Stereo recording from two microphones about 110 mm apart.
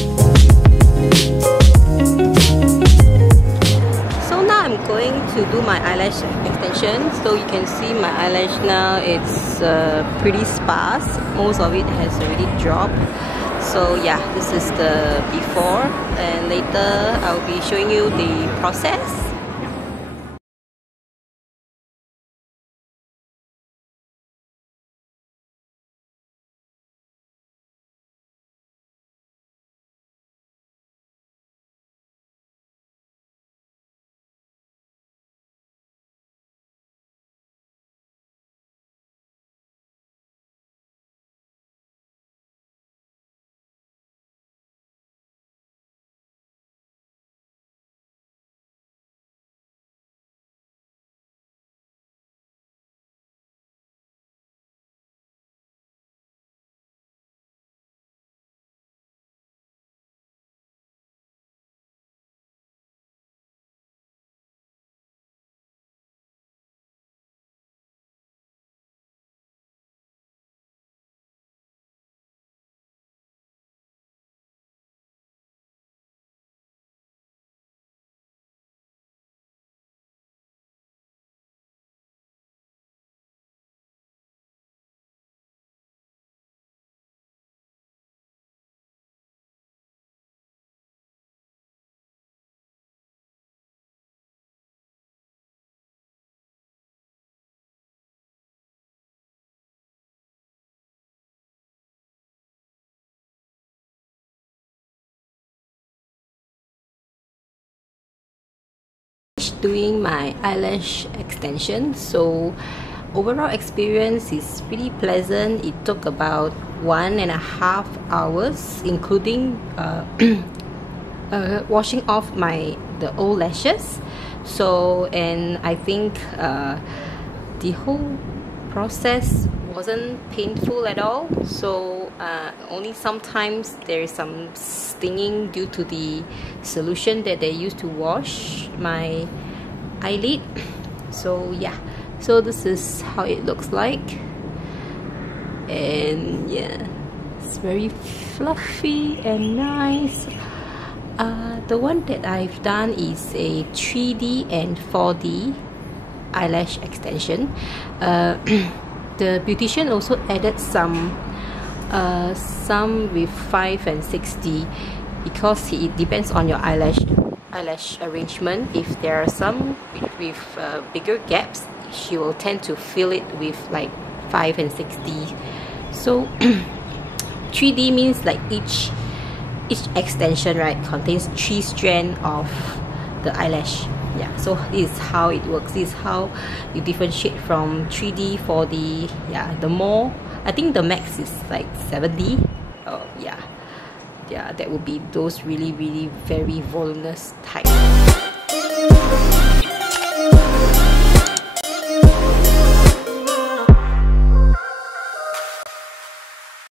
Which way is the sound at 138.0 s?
Centre (ahead or behind).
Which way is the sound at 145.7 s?
5° left (ahead or behind).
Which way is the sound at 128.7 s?
Centre (ahead or behind).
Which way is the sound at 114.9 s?
5° right (ahead or behind).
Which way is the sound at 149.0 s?
15° left (ahead or behind).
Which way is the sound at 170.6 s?
Centre (ahead or behind).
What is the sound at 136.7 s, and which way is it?
Speech, 5° left (ahead or behind).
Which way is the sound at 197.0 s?
Centre (ahead or behind).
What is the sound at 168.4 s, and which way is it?
A woman's voice, centre (ahead or behind).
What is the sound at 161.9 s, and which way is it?
A woman's voice, 5° right (ahead or behind).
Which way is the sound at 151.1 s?
Centre (ahead or behind).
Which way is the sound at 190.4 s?
5° left (ahead or behind).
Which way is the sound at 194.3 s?
Centre (ahead or behind).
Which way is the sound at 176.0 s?
5° left (ahead or behind).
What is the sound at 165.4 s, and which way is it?
A woman's voice, 5° right (ahead or behind).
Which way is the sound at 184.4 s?
5° left (ahead or behind).